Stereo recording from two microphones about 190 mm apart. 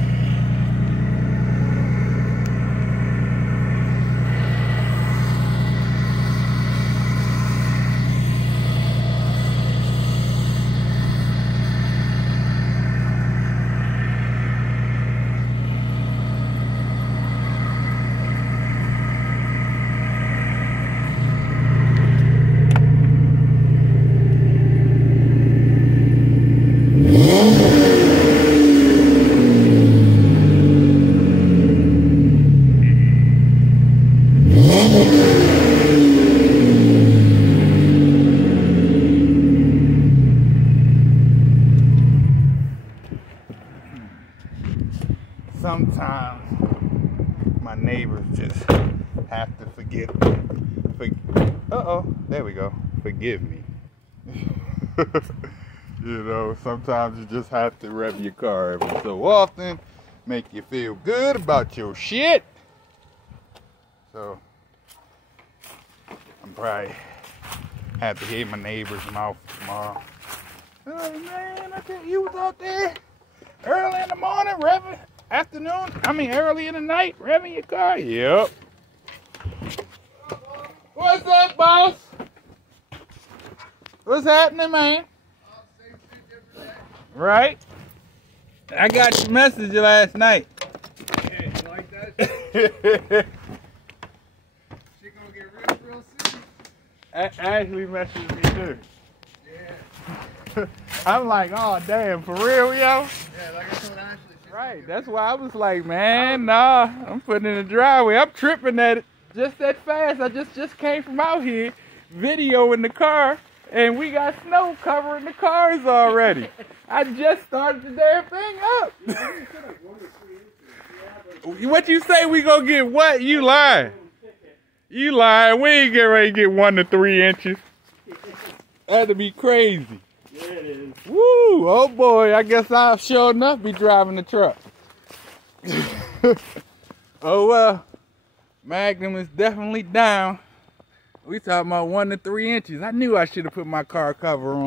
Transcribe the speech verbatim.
Sometimes my neighbors just have to forgive me. Uh-oh, there we go. Forgive me. You know, sometimes you just have to rev your car every so often, make you feel good about your shit. So, I'm probably have to hit my neighbor's mouth tomorrow. Oh man, I think you was out there early in the morning, revving, afternoon, I mean early in the night, revving your car. Yep. What's up, boss? What's happening, man? Right? I got your message last night. Yeah, you like that? She gonna get real, real soon. Ashley messaged me too. Yeah. I'm like, oh damn, for real, yo? Yeah, like I told Ashley. Right, that's why I was like, man, nah, I'm putting in the driveway. I'm tripping at it just that fast. I just, just came from out here, videoing the car, and we got snow covering the cars already. I just started the damn thing up. What you say we gonna get what? You lying. You lying. We ain't getting ready to get one to three inches. That'd be crazy. Yeah, it is. Woo! Oh boy, I guess I'll sure enough be driving the truck. Oh well, Magnum is definitely down. We talking about one to three inches. I knew I should have put my car cover on.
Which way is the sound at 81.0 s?
35° right (ahead or behind).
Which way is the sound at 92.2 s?
30° left (ahead or behind).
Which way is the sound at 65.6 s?
10° right (ahead or behind).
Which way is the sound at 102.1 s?
10° right (ahead or behind).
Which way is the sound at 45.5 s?
10° left (ahead or behind).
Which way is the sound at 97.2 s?
5° left (ahead or behind).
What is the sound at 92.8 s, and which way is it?
Speech, 10° left (ahead or behind).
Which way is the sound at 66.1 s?
Centre (ahead or behind).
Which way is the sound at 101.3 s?
15° right (ahead or behind).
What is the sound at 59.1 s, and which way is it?
Speech, 5° left (ahead or behind).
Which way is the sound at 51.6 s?
5° right (ahead or behind).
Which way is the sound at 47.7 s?
Centre (ahead or behind).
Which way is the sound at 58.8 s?
30° right (ahead or behind).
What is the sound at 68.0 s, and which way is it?
Speech, centre (ahead or behind).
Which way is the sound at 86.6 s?
15° right (ahead or behind).